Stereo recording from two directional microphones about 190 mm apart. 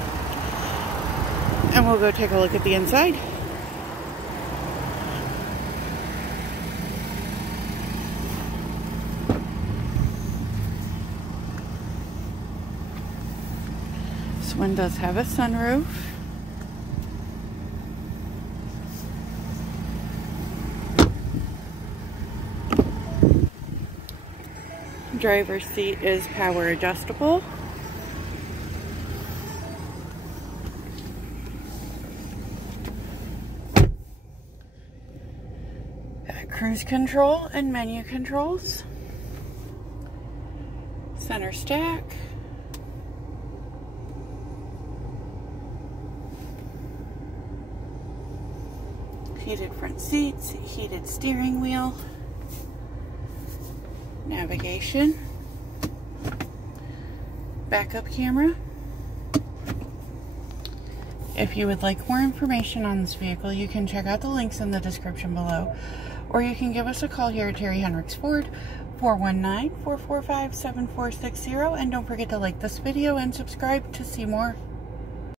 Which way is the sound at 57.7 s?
15° right (ahead or behind).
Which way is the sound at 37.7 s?
10° right (ahead or behind).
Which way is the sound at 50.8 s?
20° right (ahead or behind).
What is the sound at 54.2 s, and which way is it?
Speech, 20° right (ahead or behind).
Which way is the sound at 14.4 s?
Centre (ahead or behind).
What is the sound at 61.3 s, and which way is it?
Speech, 5° right (ahead or behind).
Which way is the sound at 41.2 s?
30° right (ahead or behind).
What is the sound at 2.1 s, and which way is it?
Speech, 35° right (ahead or behind).